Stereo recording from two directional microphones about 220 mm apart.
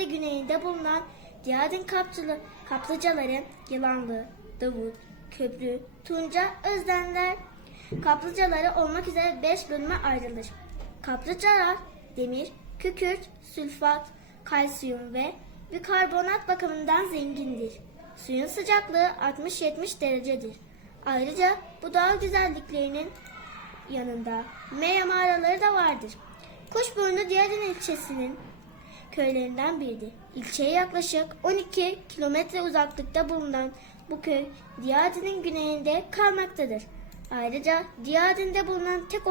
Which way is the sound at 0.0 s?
50° right (ahead or behind).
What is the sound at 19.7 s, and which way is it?
A child's voice, 50° right (ahead or behind).